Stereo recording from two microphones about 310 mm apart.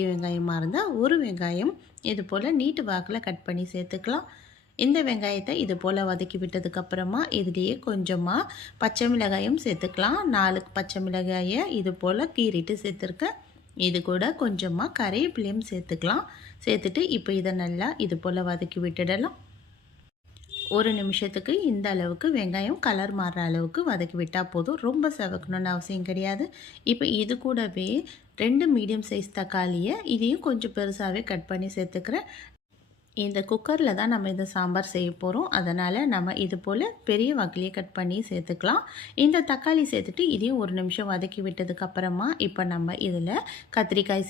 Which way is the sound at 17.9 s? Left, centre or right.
Centre.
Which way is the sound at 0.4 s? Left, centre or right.
Centre.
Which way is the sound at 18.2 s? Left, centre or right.
Centre.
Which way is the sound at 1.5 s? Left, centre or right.
Centre.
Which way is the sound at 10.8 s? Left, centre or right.
Centre.